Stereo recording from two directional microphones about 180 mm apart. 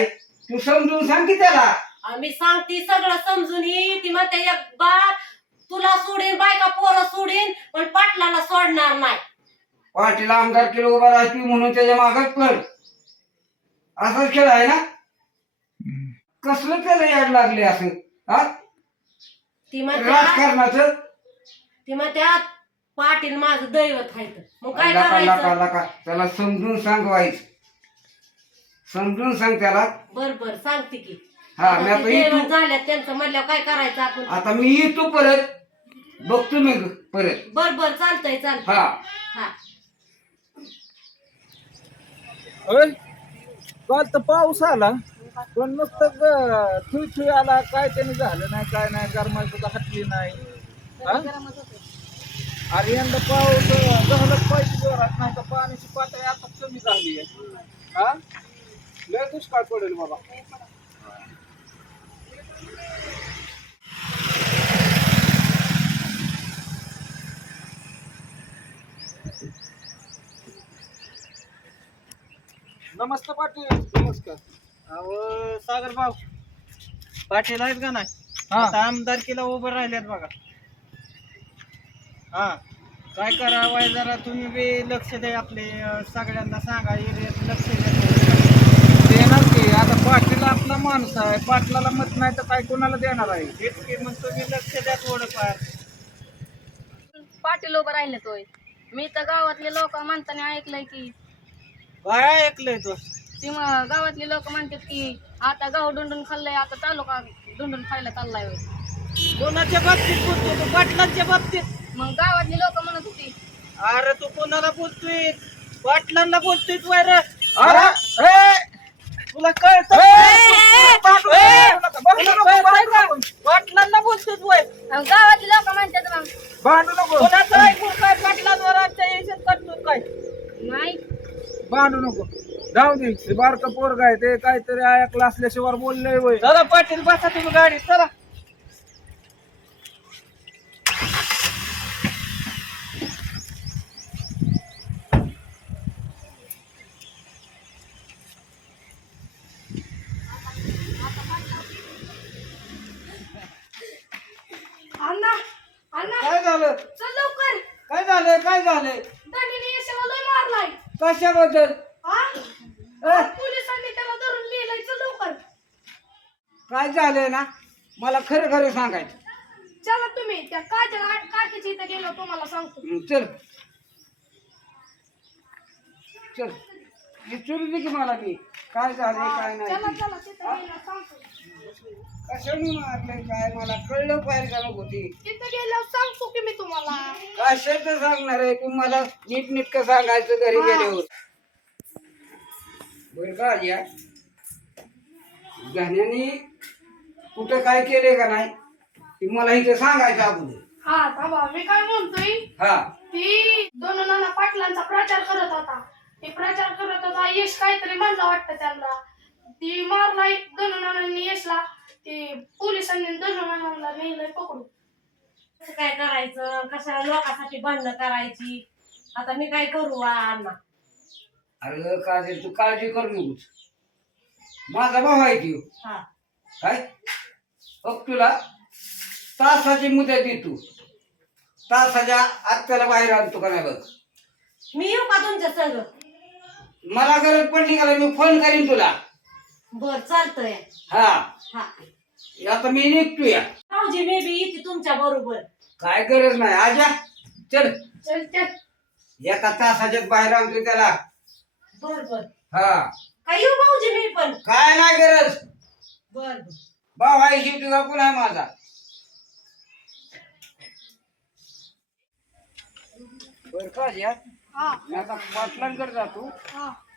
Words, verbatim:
तू समजून सांग की त्याला. आम्ही सांगते सगळं समजून. ही ती म्हणते एक बार तुला सोडीन बायका पोरं सोडीन पण पाटलाला सोडणार नाही. पाटील आमदार किलो उभा राहती म्हणून त्याच्या मागच पड. असंच खेळ आहे ना. कसलं त्याला याड लागले असं हा ती राजकारणाचं. ती म्हणत्या पाटील माझं दैवत आहे मग काय करायचं. त्याला समजून सांग वाईच. समजून सांग त्याला. बर बर सांगते की. हा मी झाल्या त्यांचं म्हणल्यावर काय करायचं आपण. आता मी येतो परत बघतो मी परत. बर बर चालतंय चालतंय. हा हा काल तर पाऊस आला पण नुसतं थुई थुई आला. काय त्याने झालं नाही काय नाही. गरमाई सुद्धा हटली नाही. अरे यंदा पाऊस झालंच पाहिजे जोरात नाही तर पाण्याची पातळी आता कमी झाली आहे. हा लय दुष्काळ पडेल बाबा. नमस्ते पाटील. नमस्कार. अहो सागर भाऊ पाटील आहेत का नाही. आता आमदारकीला उभं राहिल्यात बघा. हा काय करावं जरा तुम्ही बी लक्ष द्या. आपले सगळ्यांना सांगा एरियात लक्ष देणार की. आता पाटील आपला माणूस आहे. पाटलाला मत नाही तर काय कोणाला देणार आहे. हेच की मग तुम्ही लक्ष द्या थोडंफार. पाटील उभं राहिले तोय. मी तर गावातले लोक म्हणताना ऐकलंय की. काय ऐकलंय तो. ती मग गावातले लोक म्हणतात की आता गाव डुंडून खाल्लंय आता तालुका डुंडून खायला चाललाय. कोणाच्या बाबतीत बोलतो तू. पाटलांच्या बाबतीत. मग गावातली लोक म्हणत होती. अरे तू कोणाला बोलतोय. पाटलांना बोलतोय वायर. अरे तुला कळत पाटलांना बोलतोय वय. गावातली लोक म्हणतात मग भांडू नको. कोणाचं ऐकून काय पाटलांवर आमच्या करतो काय नाही. भांडू नको जाऊ दे. बारका पोरगा आहे ते काहीतरी ऐकलं असल्याशिवाय बोललंय वय. चला पाटील बसा तुम्ही गाडी. चला अण्णा. अण्णा काय झालं. चल लवकर. काय झालंय काय झालंय. दांडीने यशाला लय मारलाय. कशाबद्दल. पोलिसांनी त्याला धरून लिहिलंय. चल लवकर. काय झालंय ना मला खरं खरं सांगायचं. चला तुम्ही त्या काजल काकीच्या इथं गेलो तुम्हाला सांगतो. चल चल विचारू दे की मला मी काय झालंय काय नाही. चला चला तिथं गेलो सांगतो. कशाने मारलंय काय मला कळलं पाहिजे का होती. तिथं गेल्यावर सांगतो की मी तुम्हाला. काय शब्द सांगणार आहे तुम्हाला नीट नीटकं सांगायचं घरी गेल्यावर. बरं का या गाण्याने कुठं काय केलंय का नाही ते मला इथं सांगायचं अगोदर. हा बाबा मी काय म्हणतोय. हा ती दोन नाना पाटलांचा प्रचार करत होता. ते प्रचार करत होता. यश काहीतरी म्हणलं वाटतं त्यांना. ती मारलाय दोन नानांनी यशला. ते पोलिसांनी दोन नानांना नेलंय पकडून. कसं काय करायचं. कशाला लोकांसाठी भांडणं करायची. आता मी काय करू अण्णा. अरे काजल तू काळजी करू नकोस. माझा भाऊ आहे ती. काय बघ तुला तासाची मुदत देतो. तासाच्या आत त्याला बाहेर आणतो का नाही बघ. मी येऊ का तुमच्या संग. मला गरज पडली का मी फोन करीन तुला. बर चालतंय. हा हा आता मी निघतोय. भाऊजी मी बी येते तुमच्या बरोबर. काय गरज नाही आजा. चल चल चल एका तासाच्यात बाहेर आणतोय त्याला. बर बर हा काय येऊ भाऊजी मी पण. काय नाही गरज. बर बर भाऊ आहे शेवटी का कोण आहे माझा. बर का या आता पाटलांकडे जातो.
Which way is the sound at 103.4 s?
15° left (ahead or behind).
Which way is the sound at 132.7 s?
5° right (ahead or behind).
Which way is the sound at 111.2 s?
10° right (ahead or behind).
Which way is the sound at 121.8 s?
5° left (ahead or behind).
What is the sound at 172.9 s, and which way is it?
A man's voice, centre (ahead or behind).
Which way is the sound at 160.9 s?
5° left (ahead or behind).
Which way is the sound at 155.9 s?
5° left (ahead or behind).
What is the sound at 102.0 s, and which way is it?
Speech, 15° right (ahead or behind).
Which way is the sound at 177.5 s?
10° left (ahead or behind).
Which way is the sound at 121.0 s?
5° left (ahead or behind).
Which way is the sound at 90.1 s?
10° left (ahead or behind).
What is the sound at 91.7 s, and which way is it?
Speech, 30° left (ahead or behind).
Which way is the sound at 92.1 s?
5° left (ahead or behind).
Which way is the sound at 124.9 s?
10° left (ahead or behind).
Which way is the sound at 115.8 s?
15° right (ahead or behind).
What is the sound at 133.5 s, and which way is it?
Speech, 5° right (ahead or behind).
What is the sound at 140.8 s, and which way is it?
Vehicle, 5° right (ahead or behind).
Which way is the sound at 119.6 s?
10° left (ahead or behind).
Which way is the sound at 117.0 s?
5° left (ahead or behind).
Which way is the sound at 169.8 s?
15° left (ahead or behind).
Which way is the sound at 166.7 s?
5° left (ahead or behind).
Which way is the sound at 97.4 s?
10° left (ahead or behind).